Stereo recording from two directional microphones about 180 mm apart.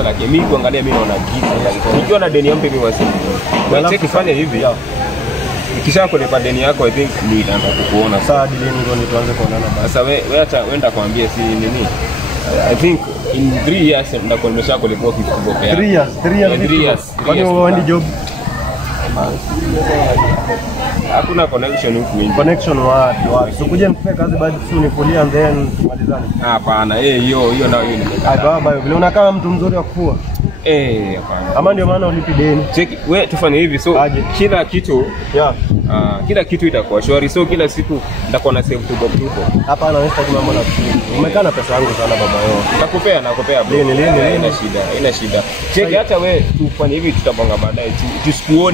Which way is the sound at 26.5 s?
20° right (ahead or behind).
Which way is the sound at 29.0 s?
Centre (ahead or behind).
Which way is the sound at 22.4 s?
5° left (ahead or behind).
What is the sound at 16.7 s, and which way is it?
Speech, 20° right (ahead or behind).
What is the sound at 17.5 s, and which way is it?
Speech, 5° left (ahead or behind).